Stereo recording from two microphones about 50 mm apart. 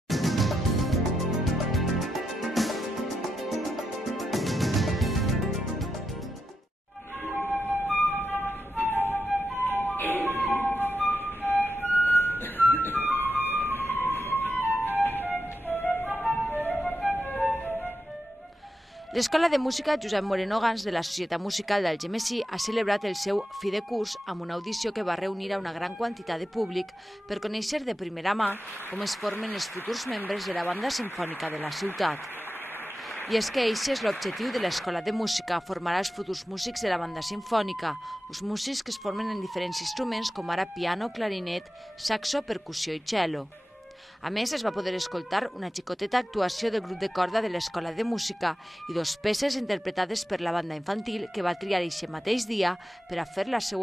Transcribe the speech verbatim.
L'Escola de Música Josep Moreno Gans de la Societat Musical d'Algemesí ha celebrat el seu fi de curs amb una audició que va reunir a una gran quantitat de públic per conèixer de primera mà com es formen els futurs membres de la banda simfònica de la ciutat. I és que aquest és l'objectiu de l'Escola de Música, formar els futurs músics de la banda simfònica, uns músics que es formen en diferents instruments com ara piano, clarinet, saxo, percussió i cello. A més, es va poder escoltar una xicoteta actuació del grup de corda de l'Escola de Música i dos peces interpretades per la banda infantil que va triar aquest mateix dia per a fer la seva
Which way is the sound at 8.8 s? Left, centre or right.
Left.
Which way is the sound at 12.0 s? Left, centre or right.
Left.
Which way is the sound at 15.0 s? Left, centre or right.
Left.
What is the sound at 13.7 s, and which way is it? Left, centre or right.
Music, left.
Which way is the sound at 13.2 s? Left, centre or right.
Left.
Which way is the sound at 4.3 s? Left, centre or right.
Centre.